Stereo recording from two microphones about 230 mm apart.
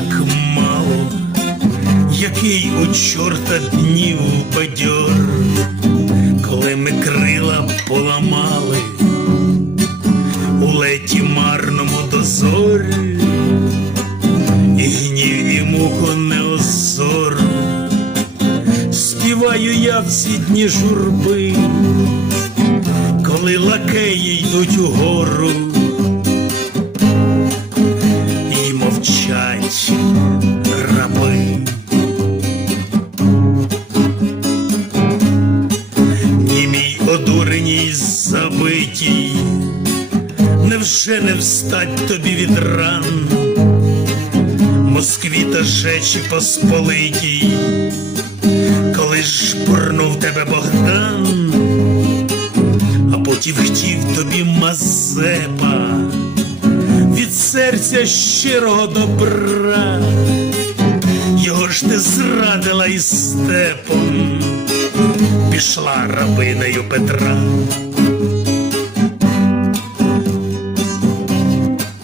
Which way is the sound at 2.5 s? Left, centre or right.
Right.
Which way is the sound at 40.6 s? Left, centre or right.
Right.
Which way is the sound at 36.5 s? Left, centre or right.
Right.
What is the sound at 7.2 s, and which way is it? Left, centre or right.
Music, right.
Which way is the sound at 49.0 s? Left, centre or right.
Right.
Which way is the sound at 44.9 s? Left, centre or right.
Right.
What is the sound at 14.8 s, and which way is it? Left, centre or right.
Music, right.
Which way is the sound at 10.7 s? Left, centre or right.
Right.